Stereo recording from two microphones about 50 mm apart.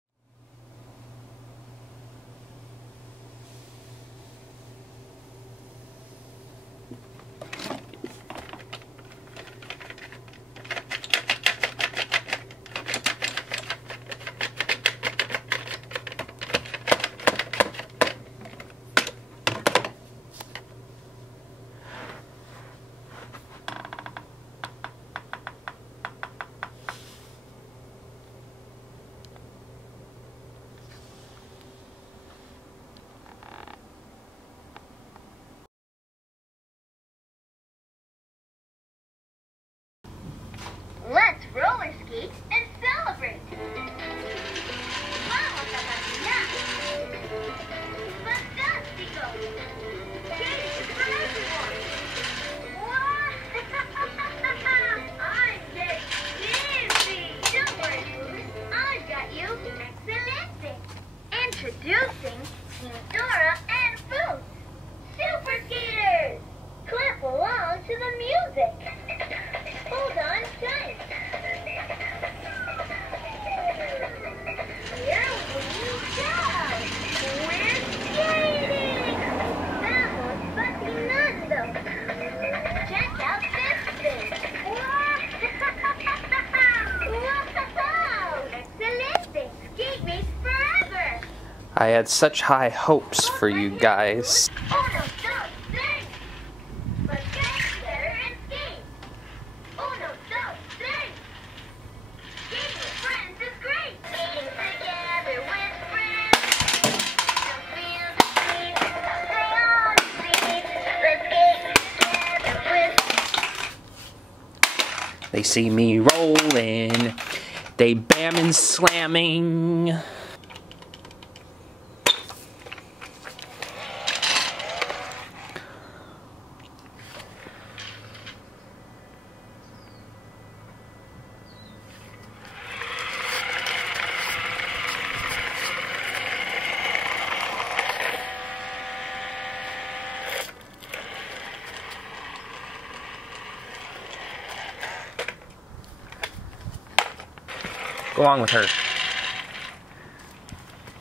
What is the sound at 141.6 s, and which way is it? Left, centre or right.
Ratchet, centre.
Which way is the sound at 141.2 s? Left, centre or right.
Left.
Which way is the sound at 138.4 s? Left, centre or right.
Right.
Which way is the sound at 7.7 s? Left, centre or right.
Centre.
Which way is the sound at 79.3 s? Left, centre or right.
Right.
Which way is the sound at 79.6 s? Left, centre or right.
Centre.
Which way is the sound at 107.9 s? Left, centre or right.
Centre.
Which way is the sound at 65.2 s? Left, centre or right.
Centre.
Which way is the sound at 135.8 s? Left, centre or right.
Centre.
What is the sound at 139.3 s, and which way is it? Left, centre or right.
Vehicle, right.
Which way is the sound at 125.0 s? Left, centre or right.
Right.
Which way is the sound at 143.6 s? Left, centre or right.
Centre.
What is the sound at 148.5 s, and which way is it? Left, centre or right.
Coin, centre.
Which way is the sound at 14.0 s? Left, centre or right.
Right.